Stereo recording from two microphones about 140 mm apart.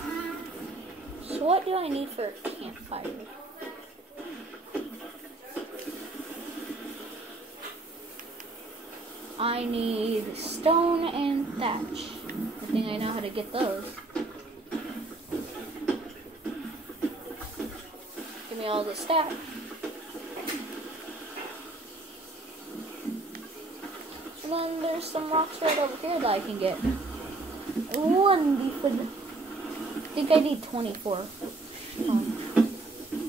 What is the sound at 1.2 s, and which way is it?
Speech, 45° right (ahead or behind).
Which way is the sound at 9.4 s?
45° right (ahead or behind).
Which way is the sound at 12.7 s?
40° right (ahead or behind).